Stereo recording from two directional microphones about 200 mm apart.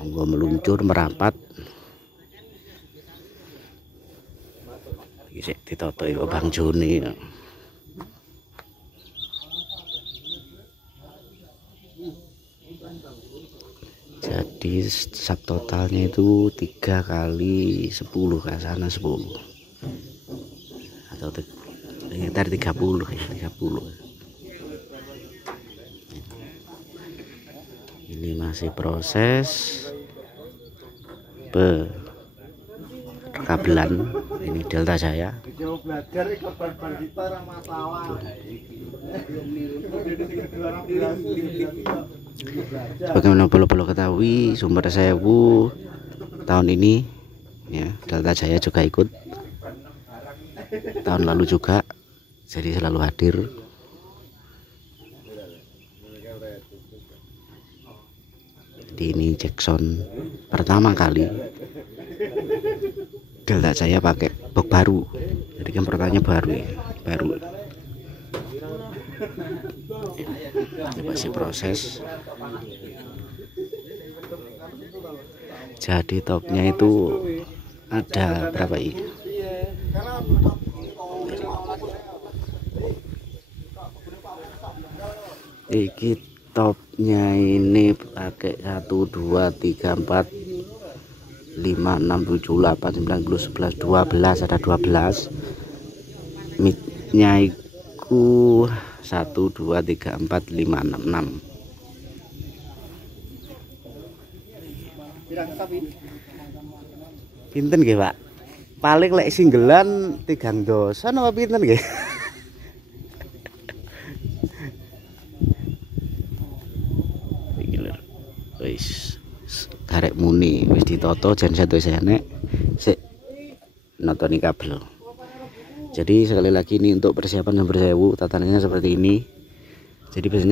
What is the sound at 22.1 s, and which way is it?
Speech, 5° left (ahead or behind).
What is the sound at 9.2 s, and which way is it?
Bird, 60° right (ahead or behind).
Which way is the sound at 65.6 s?
10° left (ahead or behind).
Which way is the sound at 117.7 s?
5° right (ahead or behind).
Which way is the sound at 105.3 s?
40° right (ahead or behind).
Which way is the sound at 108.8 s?
10° right (ahead or behind).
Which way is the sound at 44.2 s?
50° left (ahead or behind).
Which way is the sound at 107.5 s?
5° right (ahead or behind).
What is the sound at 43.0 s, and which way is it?
A man's voice, 25° left (ahead or behind).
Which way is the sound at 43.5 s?
30° left (ahead or behind).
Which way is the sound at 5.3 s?
10° right (ahead or behind).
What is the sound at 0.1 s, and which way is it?
Speech, 15° left (ahead or behind).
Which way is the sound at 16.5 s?
15° left (ahead or behind).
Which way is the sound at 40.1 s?
40° left (ahead or behind).